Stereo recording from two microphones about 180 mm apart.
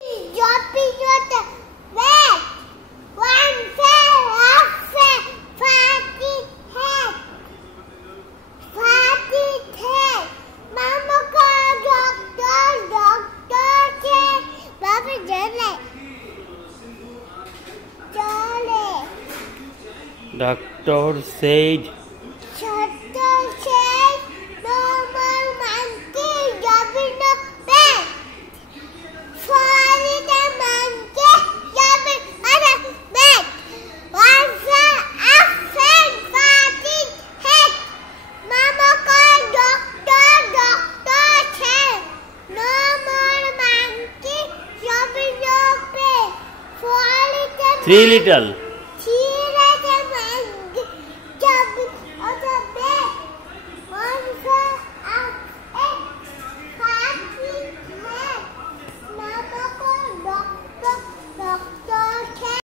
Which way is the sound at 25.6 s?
Centre (ahead or behind).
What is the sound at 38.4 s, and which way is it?
Child singing, 5° left (ahead or behind).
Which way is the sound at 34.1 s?
Centre (ahead or behind).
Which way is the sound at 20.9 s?
40° right (ahead or behind).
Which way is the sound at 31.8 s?
Centre (ahead or behind).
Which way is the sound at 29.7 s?
Centre (ahead or behind).